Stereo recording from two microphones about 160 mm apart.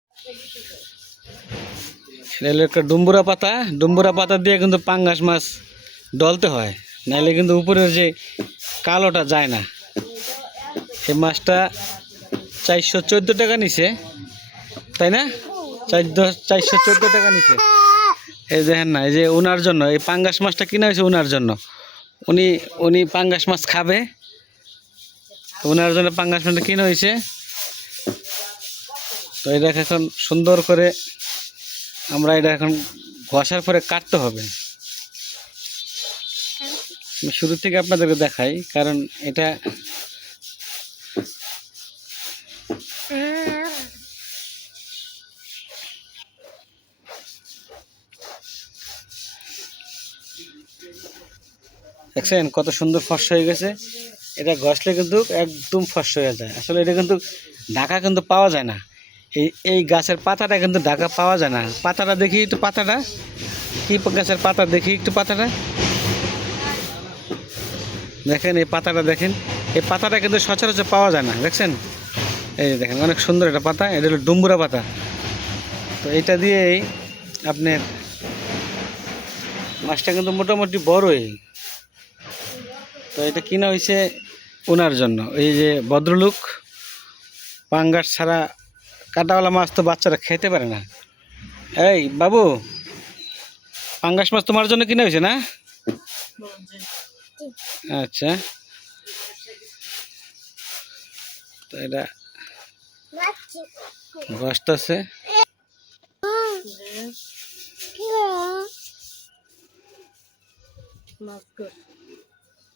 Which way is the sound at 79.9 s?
10° right (ahead or behind).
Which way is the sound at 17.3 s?
50° right (ahead or behind).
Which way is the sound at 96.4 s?
40° left (ahead or behind).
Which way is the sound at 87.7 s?
10° right (ahead or behind).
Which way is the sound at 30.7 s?
20° right (ahead or behind).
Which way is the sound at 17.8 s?
10° right (ahead or behind).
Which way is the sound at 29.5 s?
35° right (ahead or behind).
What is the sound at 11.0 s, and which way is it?
Speech, 35° right (ahead or behind).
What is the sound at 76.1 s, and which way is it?
Speech, 15° right (ahead or behind).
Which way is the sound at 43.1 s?
90° right.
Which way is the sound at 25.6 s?
5° right (ahead or behind).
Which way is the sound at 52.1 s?
30° right (ahead or behind).